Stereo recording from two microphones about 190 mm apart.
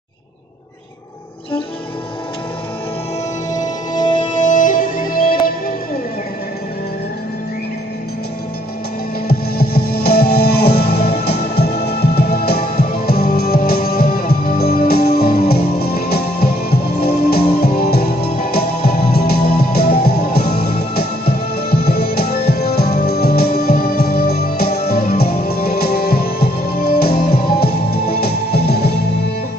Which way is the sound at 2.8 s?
30° left (ahead or behind).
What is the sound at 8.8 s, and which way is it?
Music, 55° left (ahead or behind).